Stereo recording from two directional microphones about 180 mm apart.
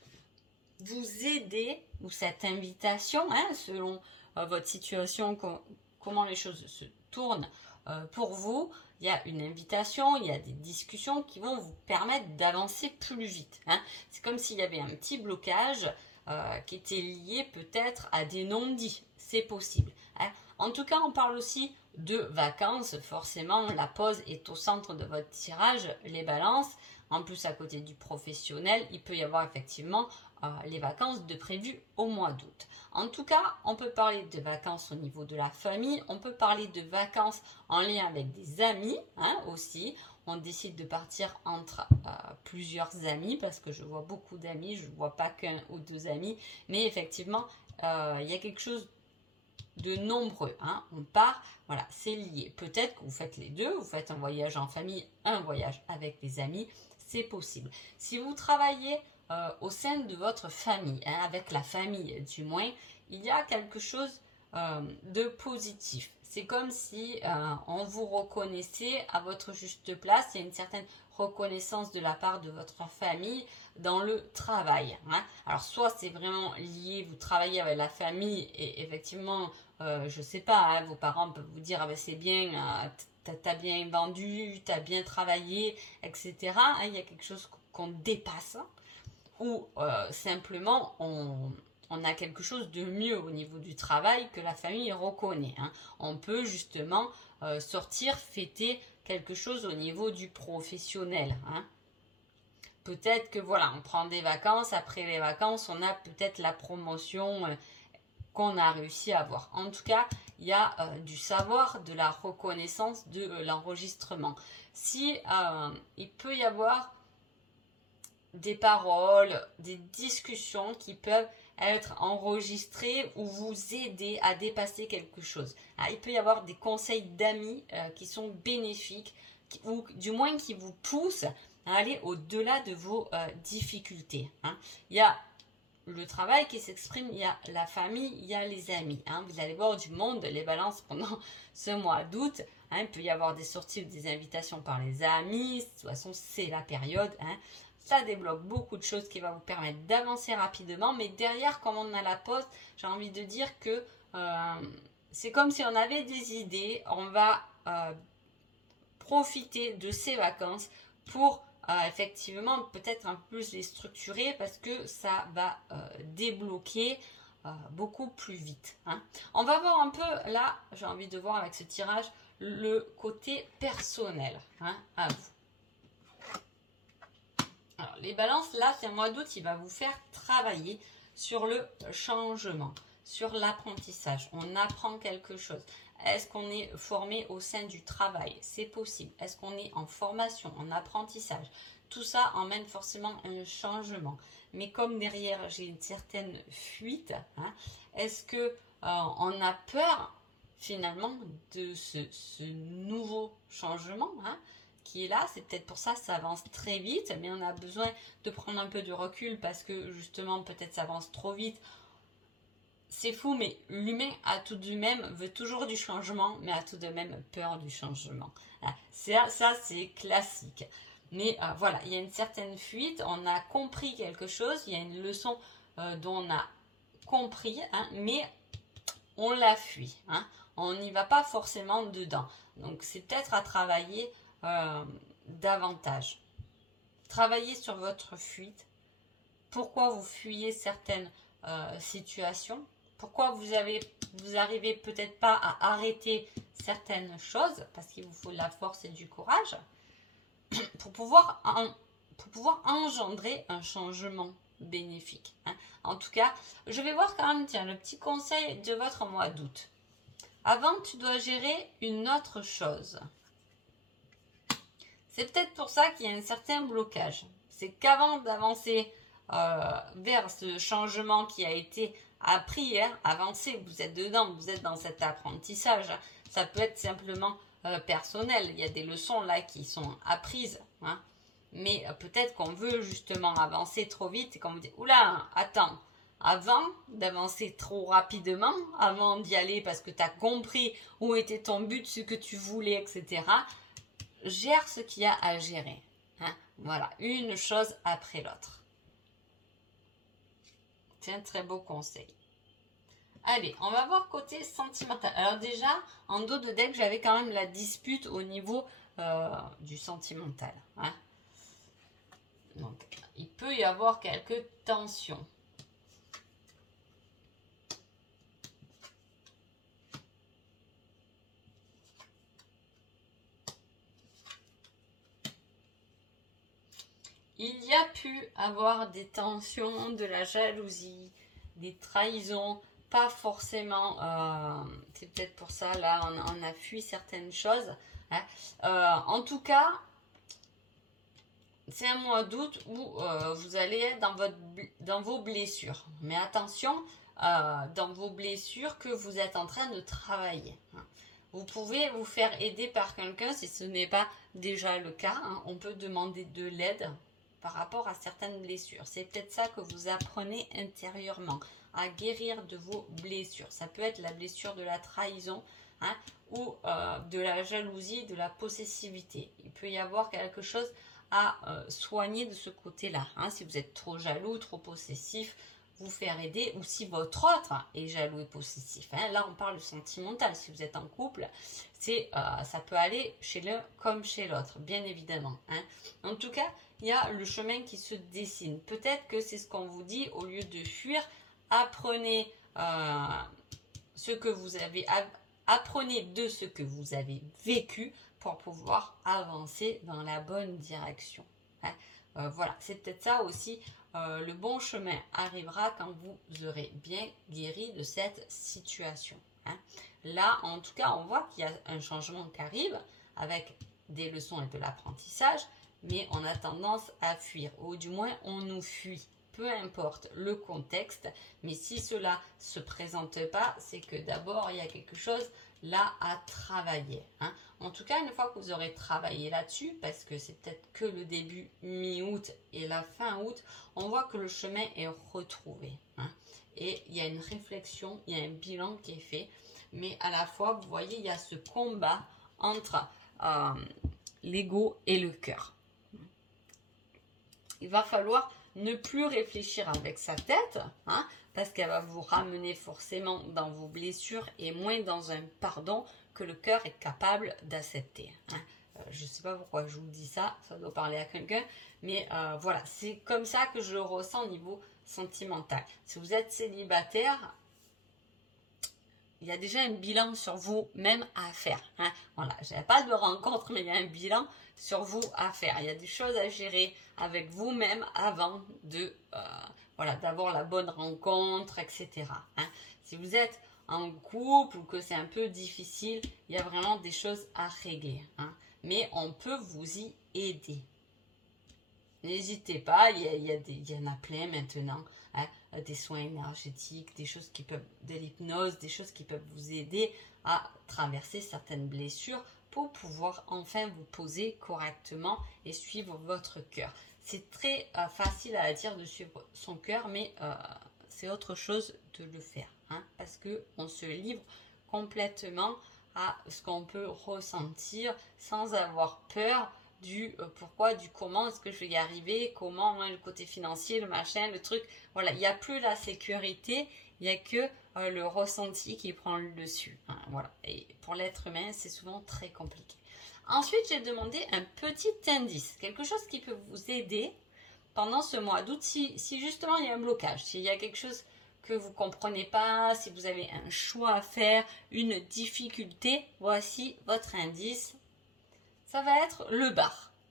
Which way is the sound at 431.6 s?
35° right (ahead or behind).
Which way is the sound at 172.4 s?
30° right (ahead or behind).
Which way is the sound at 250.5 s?
35° right (ahead or behind).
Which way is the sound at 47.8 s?
35° right (ahead or behind).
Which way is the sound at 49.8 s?
35° right (ahead or behind).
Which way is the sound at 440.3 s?
35° right (ahead or behind).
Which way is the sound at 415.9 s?
35° right (ahead or behind).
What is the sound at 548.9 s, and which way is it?
Speech, 30° right (ahead or behind).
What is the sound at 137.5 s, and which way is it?
Speech, 35° right (ahead or behind).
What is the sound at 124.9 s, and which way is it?
Speech, 35° right (ahead or behind).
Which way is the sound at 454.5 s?
40° right (ahead or behind).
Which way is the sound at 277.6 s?
35° right (ahead or behind).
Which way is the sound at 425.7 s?
35° right (ahead or behind).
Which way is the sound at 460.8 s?
35° right (ahead or behind).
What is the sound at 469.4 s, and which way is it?
Speech, 40° right (ahead or behind).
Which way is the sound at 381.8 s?
35° right (ahead or behind).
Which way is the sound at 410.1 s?
35° right (ahead or behind).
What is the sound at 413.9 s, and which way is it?
Speech, 35° right (ahead or behind).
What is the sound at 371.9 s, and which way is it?
Speech, 35° right (ahead or behind).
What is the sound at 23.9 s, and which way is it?
Speech, 35° right (ahead or behind).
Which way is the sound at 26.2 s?
35° right (ahead or behind).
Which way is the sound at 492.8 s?
30° right (ahead or behind).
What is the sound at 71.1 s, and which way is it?
Speech, 35° right (ahead or behind).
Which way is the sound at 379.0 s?
35° right (ahead or behind).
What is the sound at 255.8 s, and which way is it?
Speech, 35° right (ahead or behind).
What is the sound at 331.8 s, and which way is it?
Speech, 35° right (ahead or behind).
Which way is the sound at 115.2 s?
35° right (ahead or behind).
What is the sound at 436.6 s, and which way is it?
Speech, 35° right (ahead or behind).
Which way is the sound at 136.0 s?
35° right (ahead or behind).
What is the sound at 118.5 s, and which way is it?
Speech, 35° right (ahead or behind).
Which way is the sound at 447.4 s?
40° right (ahead or behind).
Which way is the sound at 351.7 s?
30° right (ahead or behind).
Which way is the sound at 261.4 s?
30° right (ahead or behind).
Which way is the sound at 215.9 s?
30° right (ahead or behind).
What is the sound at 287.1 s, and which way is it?
Speech, 35° right (ahead or behind).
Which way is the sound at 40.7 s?
35° right (ahead or behind).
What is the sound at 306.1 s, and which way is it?
Speech, 35° right (ahead or behind).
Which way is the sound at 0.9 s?
55° right (ahead or behind).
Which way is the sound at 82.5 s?
35° right (ahead or behind).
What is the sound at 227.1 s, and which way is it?
Speech, 35° right (ahead or behind).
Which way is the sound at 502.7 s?
35° right (ahead or behind).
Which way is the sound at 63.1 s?
35° right (ahead or behind).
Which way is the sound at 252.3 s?
35° right (ahead or behind).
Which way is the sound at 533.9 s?
40° right (ahead or behind).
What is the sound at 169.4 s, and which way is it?
Speech, 35° right (ahead or behind).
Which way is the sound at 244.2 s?
35° right (ahead or behind).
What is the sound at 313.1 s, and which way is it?
Speech, 30° right (ahead or behind).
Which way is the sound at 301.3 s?
35° right (ahead or behind).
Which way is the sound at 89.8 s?
35° right (ahead or behind).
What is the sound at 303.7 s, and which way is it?
Speech, 30° right (ahead or behind).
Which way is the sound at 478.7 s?
40° right (ahead or behind).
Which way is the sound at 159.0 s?
40° right (ahead or behind).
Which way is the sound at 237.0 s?
35° right (ahead or behind).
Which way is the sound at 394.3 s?
35° right (ahead or behind).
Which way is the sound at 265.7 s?
35° right (ahead or behind).